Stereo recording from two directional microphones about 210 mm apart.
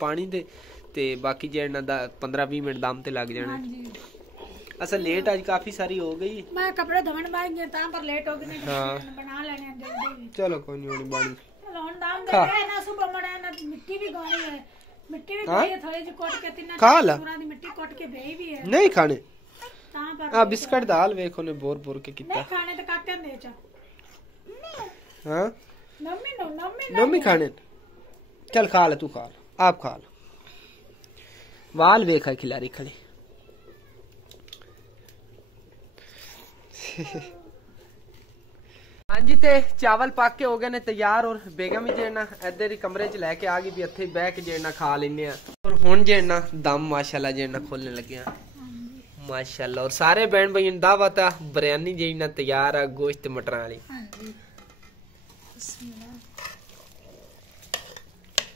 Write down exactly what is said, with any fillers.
पानी दे ते बाकी जो इन्हां दा पंद्रह बीस मिनट दम ते लग जाने। असा लेट आज काफी सारी हो गई, मैं कपड़े धोने बाद गया ता पर लेट हो गई। हां बना लेने दे। चलो कोई नहीं होनी बाड़ी लोन दाम दे है ना, सुबह मड़ा ना मिट्टी भी गानी है, मिट्टी भी गानी है थोड़ी जी कोट के तीन पूरा दी मिट्टी कोट के भेई भी है। नहीं खाने ता पर आ बिस्कुट दाल देखो ने बोर बोर के कितना नहीं खाने तो काटे दे चा। हां मम्मी नो मम्मी मम्मी खाने चल खा ले, तू खा ले, आप खा ले। वाल देखा खिलारी खड़ी हाँ जी ते चावल पक के हो गए ने तैयार और बेगम ही जेना इधर ही कमरे च लैके आ गई भी इत्थे बह के जेना खा लेने और हुण जेना दम माशाल्लाह जेना खोलने लगे माशाल्लाह। और सारे बहन भाई दावत आ बिरयानी जेना तैयार आ गोश्त मटर वाली।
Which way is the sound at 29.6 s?
10° left (ahead or behind).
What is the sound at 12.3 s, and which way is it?
A woman's voice, 20° left (ahead or behind).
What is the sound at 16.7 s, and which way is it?
Speech, 5° left (ahead or behind).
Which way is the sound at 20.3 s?
5° left (ahead or behind).